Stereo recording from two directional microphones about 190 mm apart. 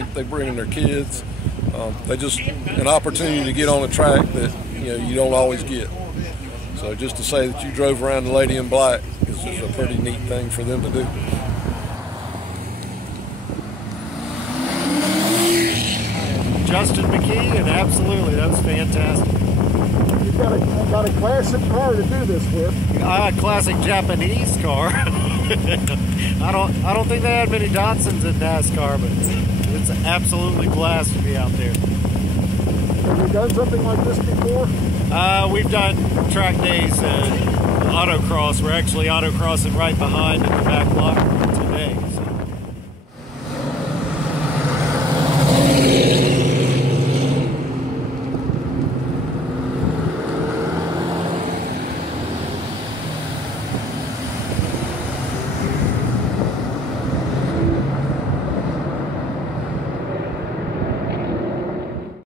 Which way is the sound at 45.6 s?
50° right (ahead or behind).